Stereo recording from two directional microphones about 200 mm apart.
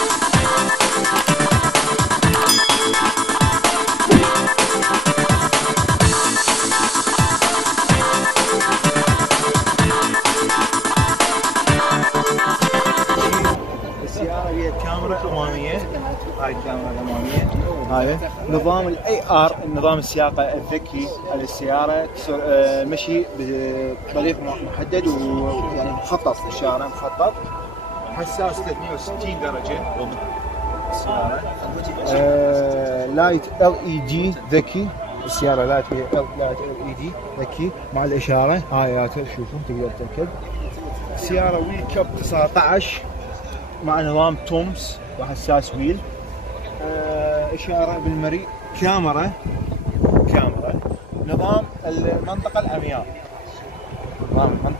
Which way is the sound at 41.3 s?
45° left (ahead or behind).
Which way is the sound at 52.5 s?
30° left (ahead or behind).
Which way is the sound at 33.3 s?
20° left (ahead or behind).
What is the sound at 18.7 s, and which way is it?
Speech, 25° left (ahead or behind).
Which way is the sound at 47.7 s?
35° left (ahead or behind).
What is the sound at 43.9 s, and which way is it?
A man's voice, 30° left (ahead or behind).